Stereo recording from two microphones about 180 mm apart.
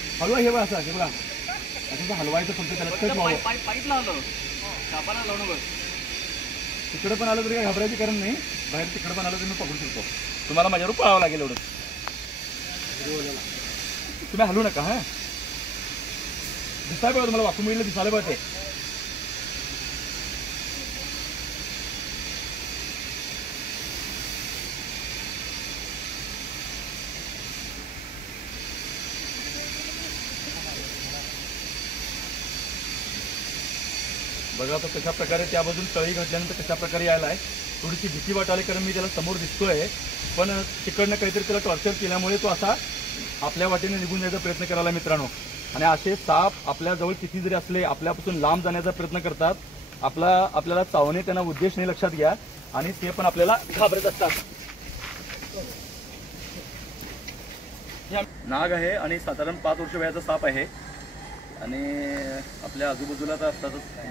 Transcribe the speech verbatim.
हलवाई हे बघा असं हे बघा असं हलवायचं फक्त त्याला कट व्हावं. पाईपला आलो कापाला लावू नको. तिकडे पण आलं तरी काही घाबरायची कारण नाही. बाहेर तिकडे पण आलं तरी मी पकडू शकतो. तुम्हाला माझ्यावर पळावं लागेल एवढं. तुम्ही हलू नका. हा दिसाय बघा तुम्हाला वाकू मिळलं दिसायला बघा ते. बघा आता कशा प्रकारे त्या बाजून तळी घातल्यानंतर कशा प्रकारे यायला आहे. थोडीशी भीती वाटाली कारण मी त्याला समोर दिसतोय पण तिकडनं काहीतरी त्याला टॉर्चर केल्यामुळे तो असा आपल्या वाटेने निघून जायचा प्रयत्न करायला मित्रांनो. आणि असे साप आपल्याजवळ किती जरी असले आपल्यापासून लांब जाण्याचा प्रयत्न करतात. आपला आपल्याला चावणे त्यांना उद्देश नाही लक्षात घ्या आणि ते पण आपल्याला घाबरत असतात. नाग आहे आणि साधारण पाच वर्ष वयाचा साप आहे आणि आपल्या आजूबाजूला तर असतातच.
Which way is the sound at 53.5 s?
35° left (ahead or behind).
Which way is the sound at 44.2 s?
25° left (ahead or behind).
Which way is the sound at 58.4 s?
10° left (ahead or behind).